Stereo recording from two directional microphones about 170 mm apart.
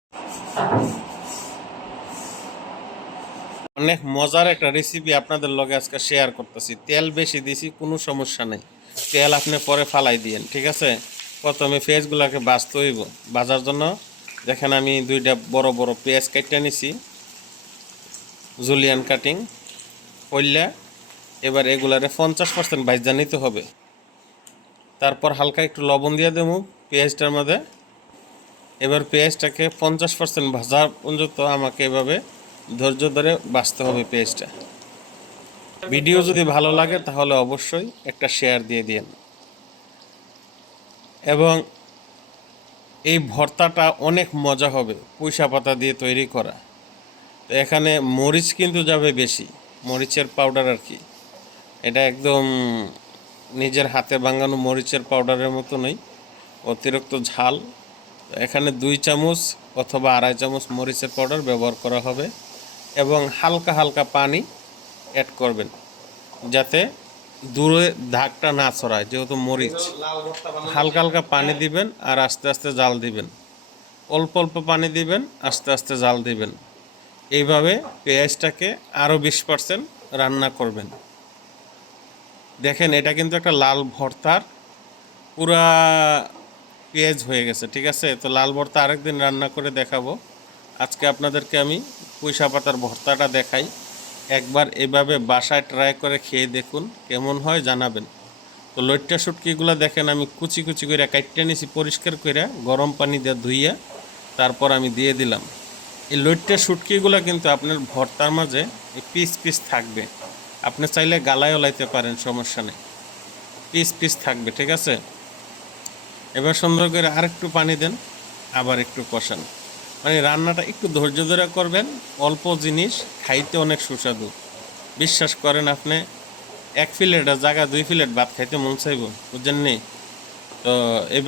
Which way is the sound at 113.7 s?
25° left (ahead or behind).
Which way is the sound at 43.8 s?
30° left (ahead or behind).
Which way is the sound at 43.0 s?
30° left (ahead or behind).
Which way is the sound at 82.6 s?
25° left (ahead or behind).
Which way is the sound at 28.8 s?
30° left (ahead or behind).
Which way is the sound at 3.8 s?
25° left (ahead or behind).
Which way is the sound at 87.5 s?
30° left (ahead or behind).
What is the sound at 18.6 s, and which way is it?
Speech, 30° left (ahead or behind).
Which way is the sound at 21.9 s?
30° left (ahead or behind).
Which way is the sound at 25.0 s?
30° left (ahead or behind).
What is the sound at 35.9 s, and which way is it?
Speech, 30° left (ahead or behind).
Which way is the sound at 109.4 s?
25° left (ahead or behind).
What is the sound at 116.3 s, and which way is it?
A man's voice, 25° left (ahead or behind).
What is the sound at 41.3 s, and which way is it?
Speech, 30° left (ahead or behind).